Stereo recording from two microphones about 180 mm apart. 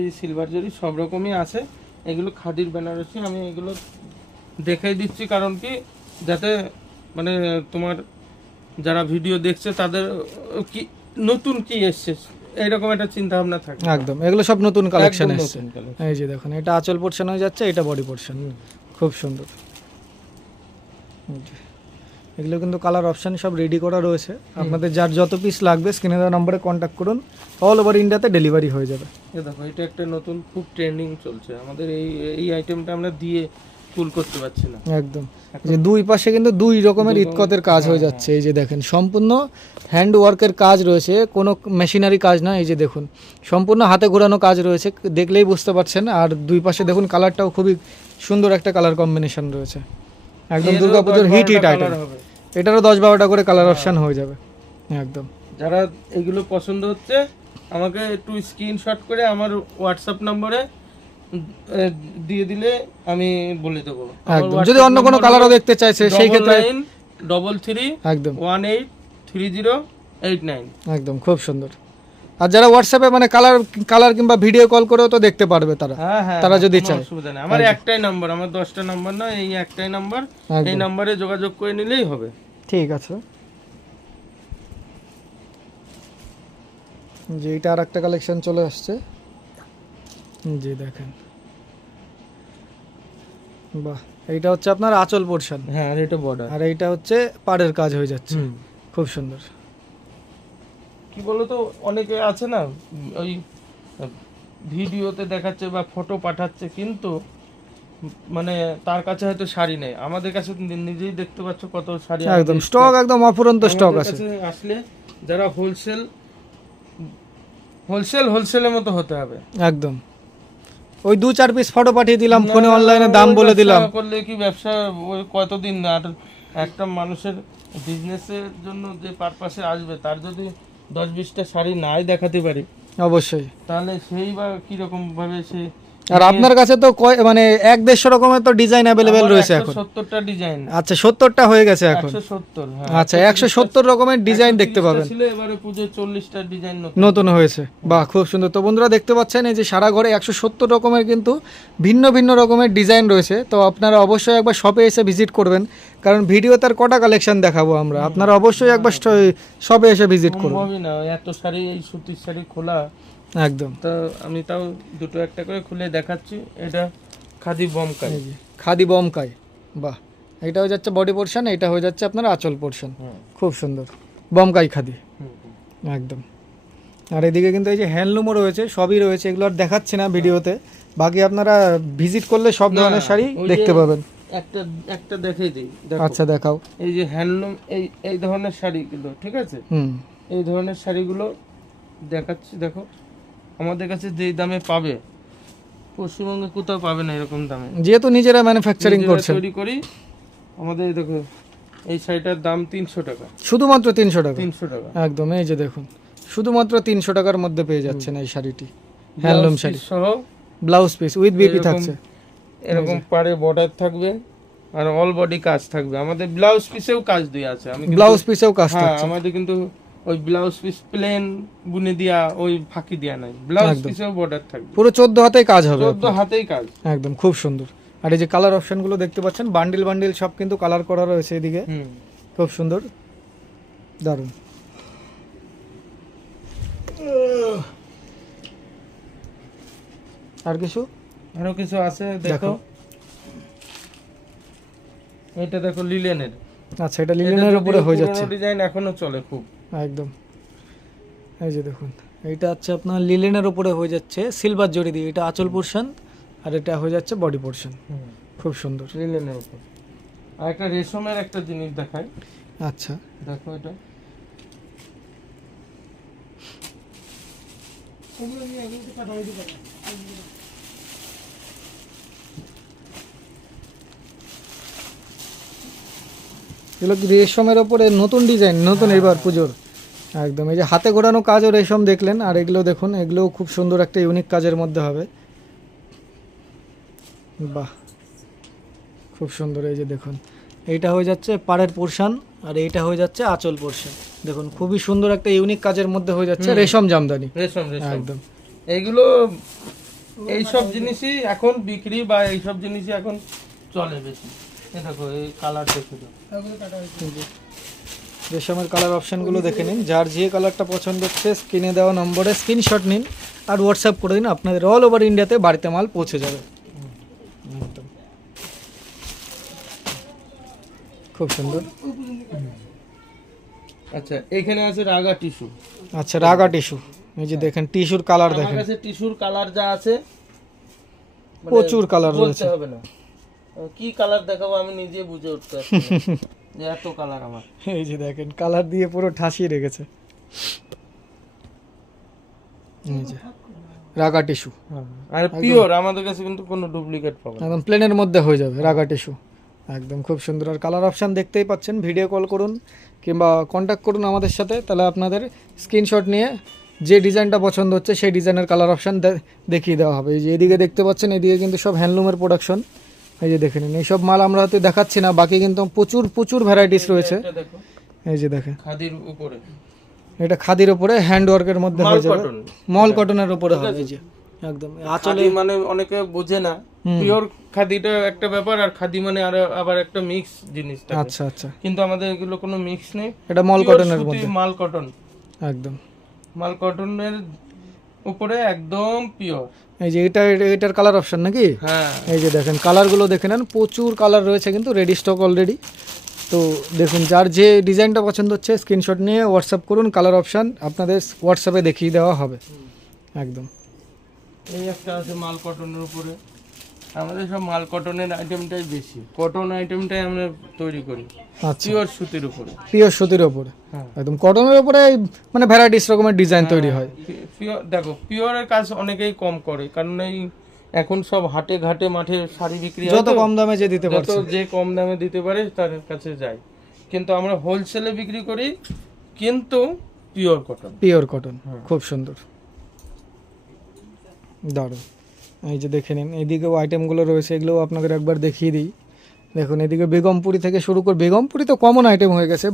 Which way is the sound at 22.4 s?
5° right (ahead or behind).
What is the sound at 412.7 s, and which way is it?
Speech, 15° right (ahead or behind).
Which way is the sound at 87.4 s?
15° right (ahead or behind).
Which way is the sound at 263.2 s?
15° left (ahead or behind).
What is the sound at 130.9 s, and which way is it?
Speech, 40° left (ahead or behind).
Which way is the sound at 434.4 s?
Centre (ahead or behind).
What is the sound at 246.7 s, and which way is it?
Speech, 10° right (ahead or behind).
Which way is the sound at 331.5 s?
10° right (ahead or behind).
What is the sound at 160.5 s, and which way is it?
Speech, 20° left (ahead or behind).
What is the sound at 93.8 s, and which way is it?
Speech, 15° right (ahead or behind).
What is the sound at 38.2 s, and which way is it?
Speech, 45° right (ahead or behind).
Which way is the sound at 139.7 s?
Centre (ahead or behind).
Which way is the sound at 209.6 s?
5° left (ahead or behind).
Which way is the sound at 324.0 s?
60° left (ahead or behind).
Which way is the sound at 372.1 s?
15° left (ahead or behind).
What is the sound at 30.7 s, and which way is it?
Speech, 5° left (ahead or behind).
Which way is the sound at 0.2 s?
Centre (ahead or behind).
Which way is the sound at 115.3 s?
65° left (ahead or behind).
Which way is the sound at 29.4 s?
20° left (ahead or behind).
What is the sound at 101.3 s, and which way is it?
Speech, 20° left (ahead or behind).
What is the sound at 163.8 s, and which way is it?
Speech, 15° left (ahead or behind).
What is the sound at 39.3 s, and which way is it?
Speech, 20° right (ahead or behind).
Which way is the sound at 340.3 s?
5° right (ahead or behind).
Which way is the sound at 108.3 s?
5° left (ahead or behind).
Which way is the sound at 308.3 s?
Centre (ahead or behind).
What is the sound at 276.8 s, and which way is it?
Speech, 20° right (ahead or behind).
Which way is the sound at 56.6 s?
5° left (ahead or behind).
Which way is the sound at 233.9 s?
15° right (ahead or behind).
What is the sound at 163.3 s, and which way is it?
Speech, centre (ahead or behind).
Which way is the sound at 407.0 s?
10° right (ahead or behind).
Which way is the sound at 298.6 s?
5° left (ahead or behind).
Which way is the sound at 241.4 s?
10° right (ahead or behind).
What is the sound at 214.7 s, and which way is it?
Speech, centre (ahead or behind).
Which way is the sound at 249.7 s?
5° right (ahead or behind).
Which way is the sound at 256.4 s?
Centre (ahead or behind).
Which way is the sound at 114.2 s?
50° left (ahead or behind).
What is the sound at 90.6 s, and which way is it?
Speech, 5° right (ahead or behind).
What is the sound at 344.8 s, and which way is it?
Speech, 15° left (ahead or behind).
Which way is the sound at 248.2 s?
10° left (ahead or behind).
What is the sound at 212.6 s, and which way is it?
Speech, 10° left (ahead or behind).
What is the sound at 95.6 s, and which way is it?
Speech, 40° left (ahead or behind).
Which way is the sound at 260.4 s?
20° left (ahead or behind).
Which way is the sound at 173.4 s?
15° left (ahead or behind).